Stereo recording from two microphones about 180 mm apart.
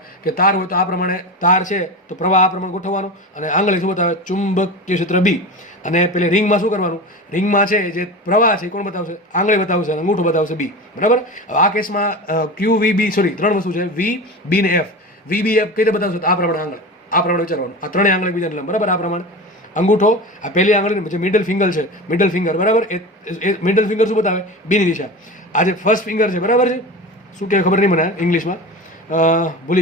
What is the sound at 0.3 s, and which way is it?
A man's voice, 50° left (ahead or behind).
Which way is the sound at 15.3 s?
50° left (ahead or behind).